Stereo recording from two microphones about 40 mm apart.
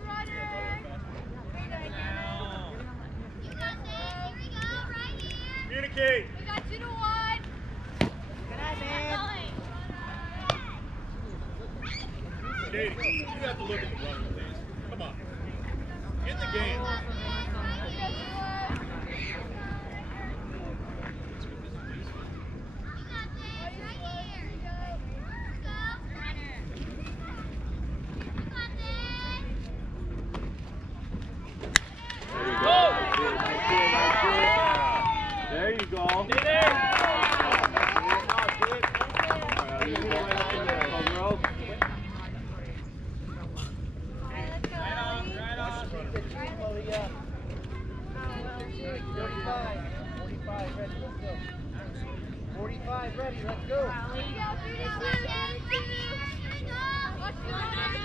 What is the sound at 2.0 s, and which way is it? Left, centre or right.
Vehicle, left.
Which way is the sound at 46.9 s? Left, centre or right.
Centre.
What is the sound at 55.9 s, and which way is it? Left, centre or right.
Children playing, centre.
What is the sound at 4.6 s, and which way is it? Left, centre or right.
Children playing, centre.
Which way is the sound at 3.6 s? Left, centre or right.
Centre.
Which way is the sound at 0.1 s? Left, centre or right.
Left.